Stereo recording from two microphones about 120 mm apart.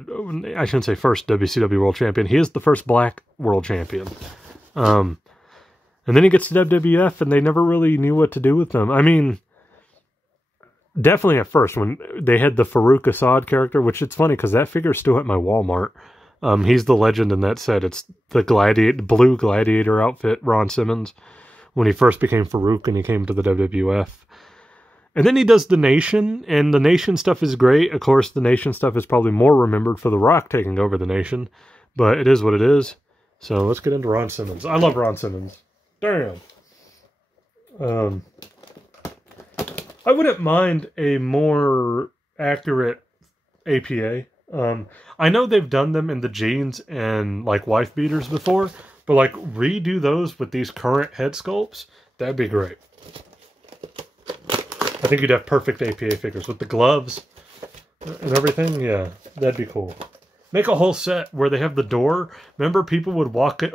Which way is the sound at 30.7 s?
Centre (ahead or behind).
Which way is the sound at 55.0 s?
15° right (ahead or behind).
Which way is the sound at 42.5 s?
Centre (ahead or behind).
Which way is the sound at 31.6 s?
5° left (ahead or behind).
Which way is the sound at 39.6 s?
15° left (ahead or behind).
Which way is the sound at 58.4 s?
15° right (ahead or behind).